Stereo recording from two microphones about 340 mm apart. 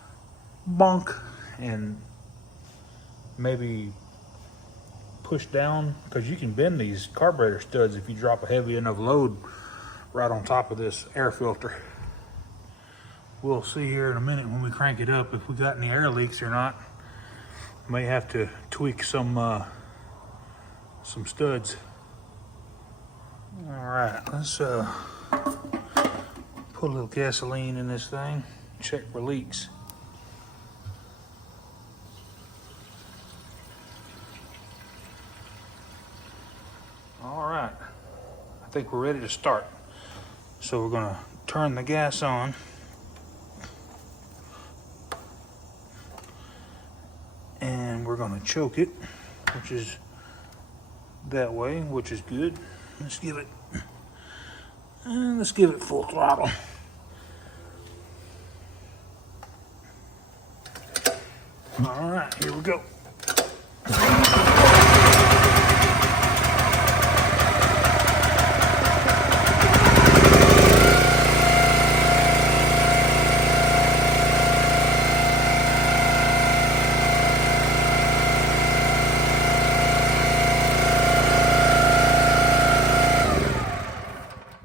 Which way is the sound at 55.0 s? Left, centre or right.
Centre.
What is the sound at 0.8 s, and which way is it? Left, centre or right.
Speech, centre.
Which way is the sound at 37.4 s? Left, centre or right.
Centre.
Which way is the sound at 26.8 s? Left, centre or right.
Centre.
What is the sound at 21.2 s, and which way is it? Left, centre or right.
Speech, centre.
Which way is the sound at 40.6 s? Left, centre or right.
Centre.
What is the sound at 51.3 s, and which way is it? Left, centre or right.
Speech, centre.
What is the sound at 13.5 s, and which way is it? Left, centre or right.
Speech, centre.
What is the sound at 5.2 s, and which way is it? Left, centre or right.
Speech, centre.